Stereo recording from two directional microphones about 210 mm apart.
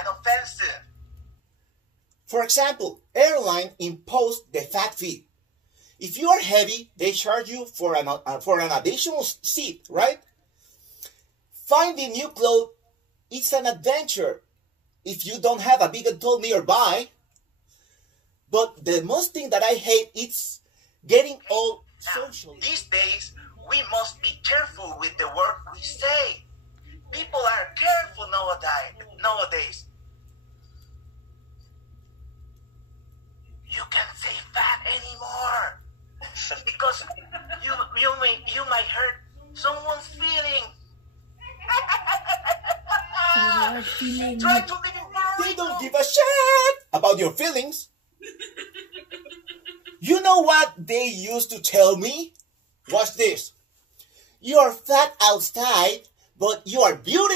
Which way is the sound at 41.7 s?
20° left (ahead or behind).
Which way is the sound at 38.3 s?
20° left (ahead or behind).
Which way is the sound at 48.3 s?
45° right (ahead or behind).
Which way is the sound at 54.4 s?
15° right (ahead or behind).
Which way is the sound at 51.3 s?
Centre (ahead or behind).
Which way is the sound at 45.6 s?
15° right (ahead or behind).